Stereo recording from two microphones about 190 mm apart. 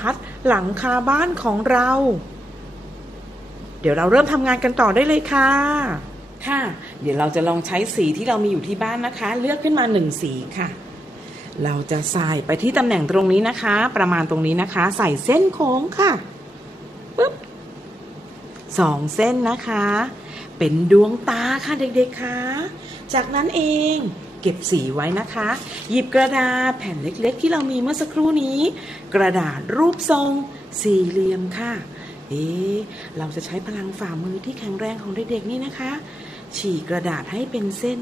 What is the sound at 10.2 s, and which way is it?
A woman's voice, 40° right (ahead or behind).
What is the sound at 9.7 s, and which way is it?
A woman's voice, 25° right (ahead or behind).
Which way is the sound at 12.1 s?
20° right (ahead or behind).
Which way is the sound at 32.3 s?
5° right (ahead or behind).